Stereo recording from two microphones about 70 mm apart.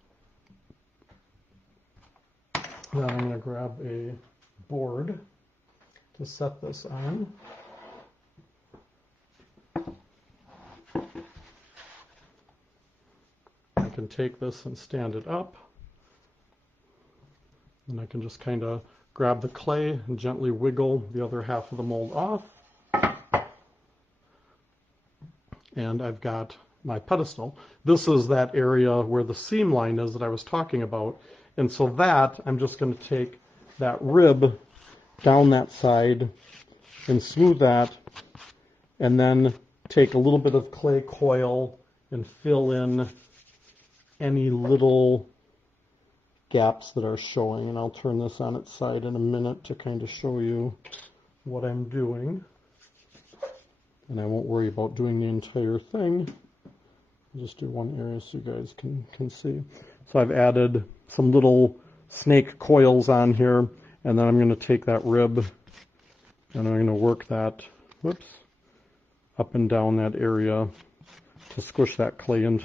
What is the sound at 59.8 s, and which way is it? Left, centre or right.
A man's voice, left.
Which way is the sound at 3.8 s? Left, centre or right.
Centre.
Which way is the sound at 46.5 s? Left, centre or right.
Left.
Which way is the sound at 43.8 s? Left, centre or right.
Left.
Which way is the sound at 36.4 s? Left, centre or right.
Centre.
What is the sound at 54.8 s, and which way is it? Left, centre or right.
Speech, left.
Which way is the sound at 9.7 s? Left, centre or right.
Centre.